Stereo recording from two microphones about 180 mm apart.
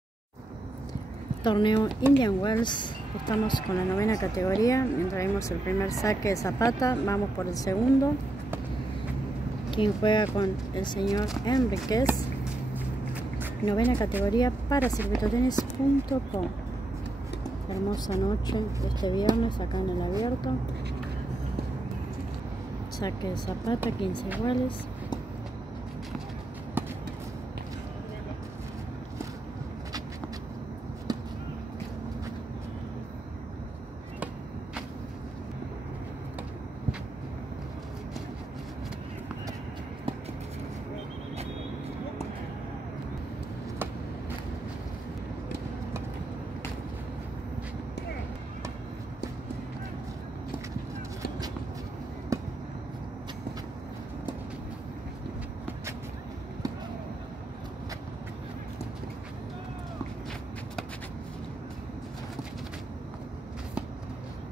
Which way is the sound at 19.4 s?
25° left (ahead or behind).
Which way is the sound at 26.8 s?
10° right (ahead or behind).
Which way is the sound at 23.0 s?
20° left (ahead or behind).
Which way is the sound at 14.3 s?
25° left (ahead or behind).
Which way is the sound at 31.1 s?
20° right (ahead or behind).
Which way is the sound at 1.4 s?
25° left (ahead or behind).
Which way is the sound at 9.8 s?
25° left (ahead or behind).